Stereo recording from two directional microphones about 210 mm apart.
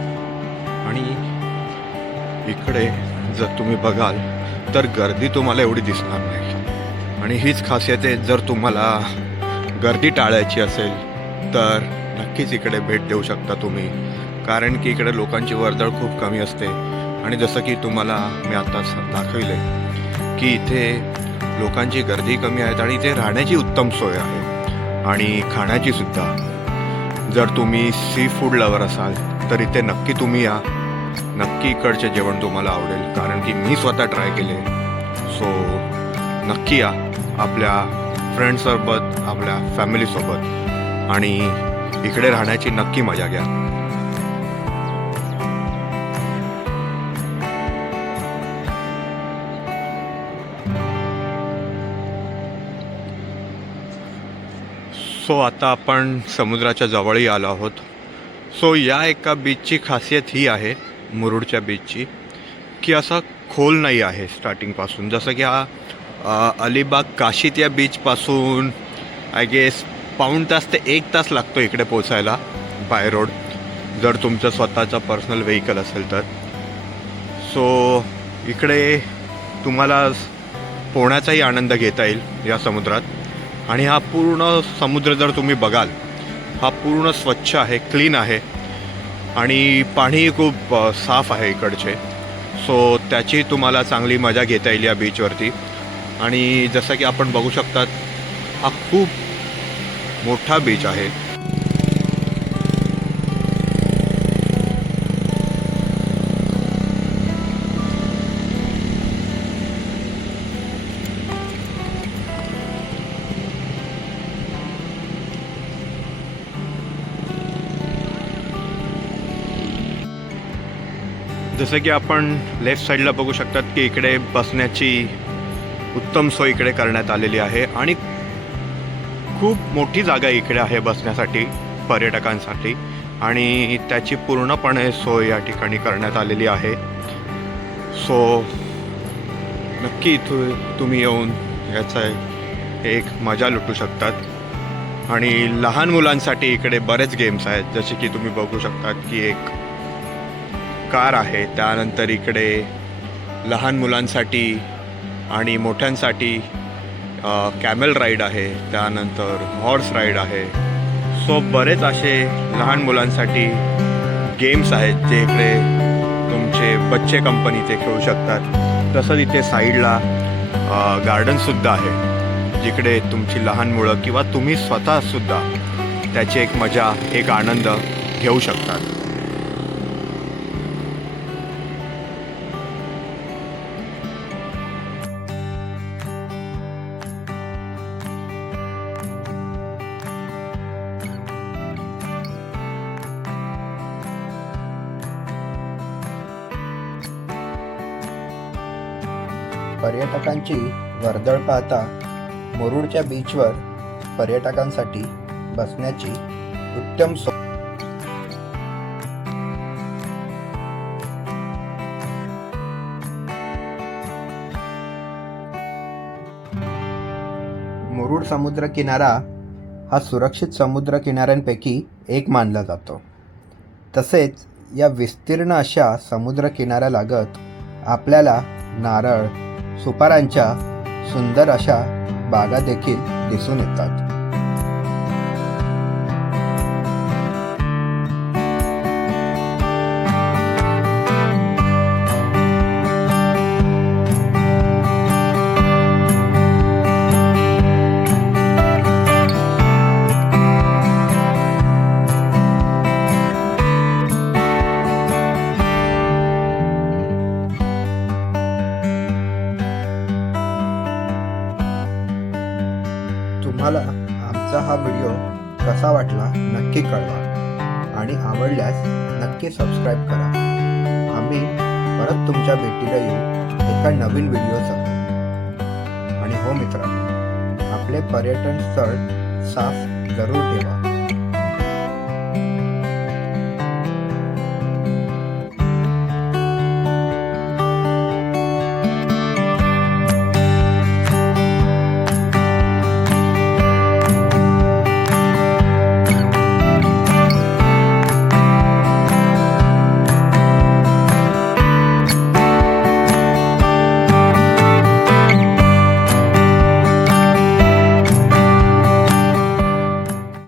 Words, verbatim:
आणि इकडे जर तुम्ही बघाल तर गर्दी तुम्हाला एवढी दिसणार नाही आणि हीच खासियत आहे. जर तुम्हाला गर्दी टाळायची असेल तर नक्कीच इकडे भेट देऊ शकता तुम्ही, कारण की इकडे लोकांची वर्दळ खूप कमी असते. आणि जसं की तुम्हाला मी आता दाखविले की इथे लोकांची गर्दी कमी आहेत आणि इथे राहण्याची उत्तम सोय आहे आणि खाण्याची सुद्धा. जर तुम्ही सी फूड लवर असाल तर इथे नक्की तुम्ही या, नक्की इकडचे जेवण तुम्हाला आवडेल, कारण की मी स्वतः ट्राय केले. सो नक्की या आपल्या फ्रेंड्ससोबत, आपल्या फॅमिलीसोबत आणि इकडे राहण्याची नक्की मजा घ्या. सो आता आपण समुद्राच्या जवळही आलो आहोत. सो या एका बीचची खासियत ही आहे मुरुडच्या बीचची की असा खोल नाही आहे स्टार्टिंगपासून. जसं की हा अलिबाग काशीत या बीचपासून आय गेस पाऊण तास ते एक तास लागतो इकडे पोचायला बाय रोड, जर तुमचं स्वतःचं पर्सनल व्हेकल असेल तर. सो इकडे तुम्हाला पोहण्याचाही आनंद घेता येईल या समुद्रात. आणि हा पूर्ण समुद्र जर तुम्ही बघाल हा पूर्ण स्वच्छ आहे, क्लीन आहे आणि पाणी खूप साफ आहे इकडचे. सो त्याची तुम्हाला चांगली मजा घेता येईल या बीचवरती. आणि जसं की आपण बघू शकतात हा खूप मोठा बीच आहे. जसं की आपण लेफ्ट साईडला बघू शकतात की इकडे बसण्याची उत्तम सोय इकडे करण्यात आलेली आहे आणि खूप मोठी जागा इकडे आहे बसण्यासाठी पर्यटकांसाठी आणि त्याची पूर्णपणे सोय या ठिकाणी करण्यात आलेली आहे. सो नक्की इथून तुम्ही येऊन याचा एक मजा लुटू शकतात. आणि लहान मुलांसाठी इकडे बरेच गेम्स आहेत, जसे की तुम्ही बघू शकतात की एक कार आहे, त्यानंतर इकडे लहान मुलांसाठी आणि मोठ्यांसाठी कॅमेल राईड आहे, त्यानंतर हॉर्स राईड आहे. सो बरेच असे लहान मुलांसाठी गेम्स आहेत जे इकडे तुमचे बच्चे कंपनीचे खेळू शकतात. तसंच इथे साईडला गार्डनसुद्धा आहे जिकडे तुमची लहान मुलं किंवा तुम्ही स्वतःसुद्धा त्याची एक मजा, एक आनंद घेऊ शकतात. पर्यटकांची वर्दळ पाहता मुरुडच्या बीचवर पर्यटकांसाठी बसण्याची उत्तम सोय. मुरुड समुद्र किनारा हा सुरक्षित समुद्र किनाऱ्यांपैकी एक मानला जातो. तसेच या विस्तीर्ण अशा समुद्र किनाऱ्यालगत आपल्याला नारळ, सुपाऱ्यांच्या सुंदर अशा बागा देखील दिसून येतात. तुम्हाला आमचा हा व्हिडिओ कसा वाटला नक्की कळवा आणि आवडल्यास नक्की सबस्क्राईब करा. आम्ही परत तुमच्या भेटीला येऊ एका नवीन व्हिडिओसह. आणि हो मित्रांनो, आपले पर्यटन स्थळ साफ जरूर ठेवा.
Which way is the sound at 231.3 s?
20° right (ahead or behind).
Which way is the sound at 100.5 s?
Centre (ahead or behind).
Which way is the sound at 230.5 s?
Centre (ahead or behind).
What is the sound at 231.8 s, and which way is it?
Music, centre (ahead or behind).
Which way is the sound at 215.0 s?
Centre (ahead or behind).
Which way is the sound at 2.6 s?
Centre (ahead or behind).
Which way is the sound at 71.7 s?
5° left (ahead or behind).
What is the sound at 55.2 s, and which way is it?
Speech, 5° left (ahead or behind).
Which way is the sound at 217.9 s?
10° right (ahead or behind).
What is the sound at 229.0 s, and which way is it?
Speech, centre (ahead or behind).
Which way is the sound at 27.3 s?
5° left (ahead or behind).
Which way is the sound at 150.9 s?
5° left (ahead or behind).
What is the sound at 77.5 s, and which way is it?
Speech, centre (ahead or behind).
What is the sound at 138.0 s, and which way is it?
Speech, centre (ahead or behind).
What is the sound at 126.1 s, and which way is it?
Speech, 5° right (ahead or behind).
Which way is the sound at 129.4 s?
5° right (ahead or behind).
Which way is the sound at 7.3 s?
Centre (ahead or behind).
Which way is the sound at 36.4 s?
Centre (ahead or behind).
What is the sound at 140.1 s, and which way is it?
Speech, 10° right (ahead or behind).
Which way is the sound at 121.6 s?
5° left (ahead or behind).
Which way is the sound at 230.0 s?
20° right (ahead or behind).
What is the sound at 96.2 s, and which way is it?
Speech, 5° right (ahead or behind).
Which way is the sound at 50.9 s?
Centre (ahead or behind).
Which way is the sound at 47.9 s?
Centre (ahead or behind).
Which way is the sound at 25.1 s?
Centre (ahead or behind).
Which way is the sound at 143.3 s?
Centre (ahead or behind).